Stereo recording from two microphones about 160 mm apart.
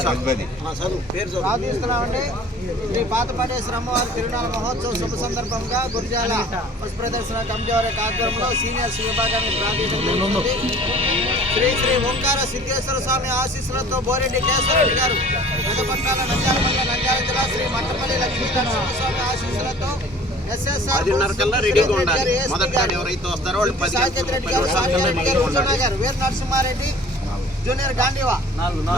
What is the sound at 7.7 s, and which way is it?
Speech, 40° right (ahead or behind).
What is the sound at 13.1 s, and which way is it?
Speech, 15° right (ahead or behind).